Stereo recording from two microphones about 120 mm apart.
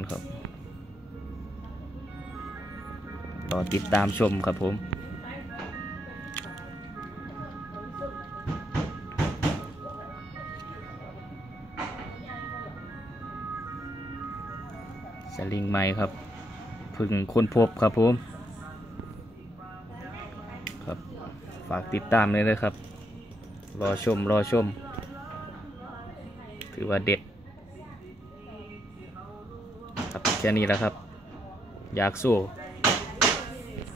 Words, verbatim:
ครับรอติดตามชมครับผมสลิงใหม่ครับเพิ่งค้นพบครับผมครับฝากติดตามเลยนะครับรอชมรอชมถือว่าเด็ดครับแค่นี้แล้วครับอยากสู้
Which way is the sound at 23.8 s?
15° left (ahead or behind).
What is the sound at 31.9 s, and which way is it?
Speech, 20° left (ahead or behind).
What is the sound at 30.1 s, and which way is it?
Door, 20° left (ahead or behind).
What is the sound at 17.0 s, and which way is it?
Speech, 25° left (ahead or behind).